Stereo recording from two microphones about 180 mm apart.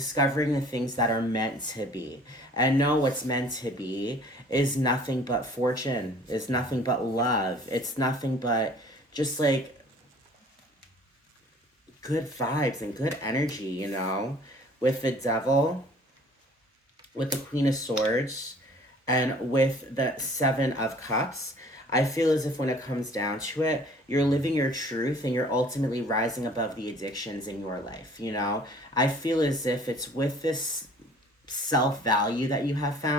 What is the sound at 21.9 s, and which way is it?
Speech, 20° left (ahead or behind).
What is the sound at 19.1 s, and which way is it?
Speech, 20° left (ahead or behind).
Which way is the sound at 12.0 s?
20° left (ahead or behind).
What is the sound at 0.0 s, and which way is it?
Speech, 20° left (ahead or behind).